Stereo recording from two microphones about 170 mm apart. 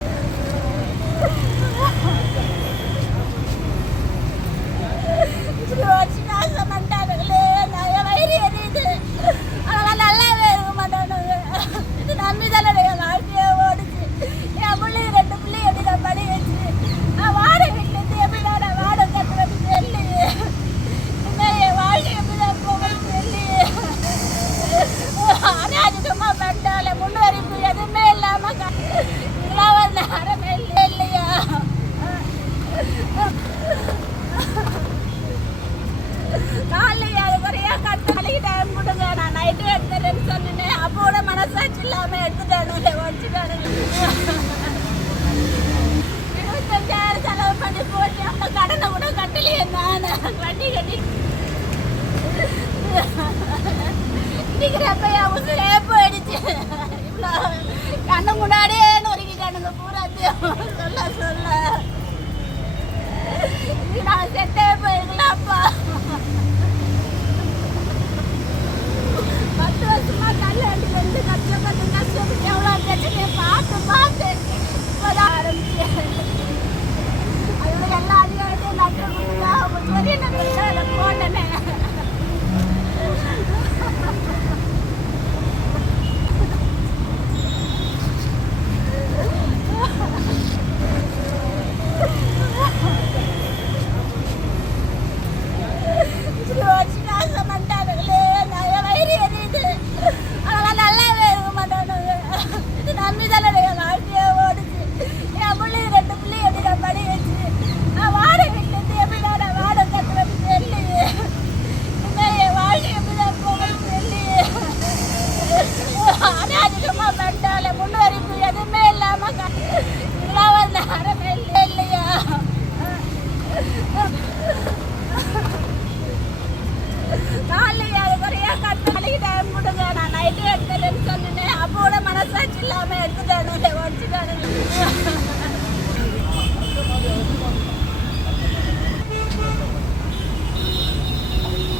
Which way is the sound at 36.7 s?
10° right (ahead or behind).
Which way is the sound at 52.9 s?
10° right (ahead or behind).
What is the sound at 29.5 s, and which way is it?
Vehicle, 5° right (ahead or behind).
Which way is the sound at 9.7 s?
10° right (ahead or behind).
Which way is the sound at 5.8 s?
15° right (ahead or behind).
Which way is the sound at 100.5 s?
10° right (ahead or behind).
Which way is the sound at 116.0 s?
Centre (ahead or behind).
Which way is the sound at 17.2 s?
10° right (ahead or behind).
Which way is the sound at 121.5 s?
5° right (ahead or behind).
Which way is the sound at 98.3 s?
10° right (ahead or behind).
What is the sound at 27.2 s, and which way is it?
Vehicle, centre (ahead or behind).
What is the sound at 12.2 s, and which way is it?
Vehicle, 10° right (ahead or behind).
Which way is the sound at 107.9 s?
10° right (ahead or behind).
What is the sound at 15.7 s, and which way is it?
Vehicle, 15° right (ahead or behind).